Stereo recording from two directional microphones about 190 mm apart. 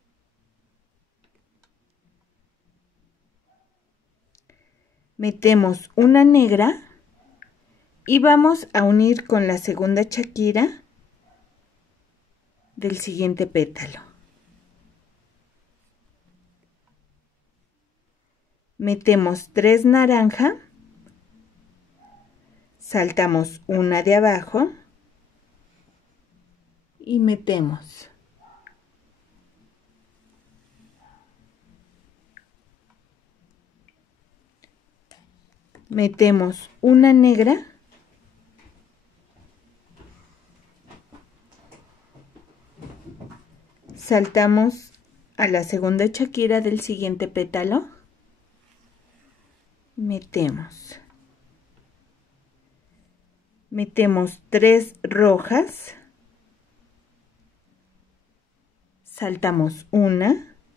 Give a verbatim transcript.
Metemos una negra y vamos a unir con la segunda shakira del siguiente pétalo. Metemos tres naranja, saltamos una de abajo y metemos. Metemos una negra saltamos a la segunda shakira del siguiente pétalo, metemos, metemos tres rojas, saltamos una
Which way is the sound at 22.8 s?
15° left (ahead or behind).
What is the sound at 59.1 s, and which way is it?
A woman's voice, 10° left (ahead or behind).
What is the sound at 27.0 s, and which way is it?
A woman's voice, 25° left (ahead or behind).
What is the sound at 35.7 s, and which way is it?
Speech, 15° left (ahead or behind).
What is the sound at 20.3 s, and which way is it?
A woman's voice, 15° left (ahead or behind).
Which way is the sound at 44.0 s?
15° left (ahead or behind).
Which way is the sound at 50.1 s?
15° left (ahead or behind).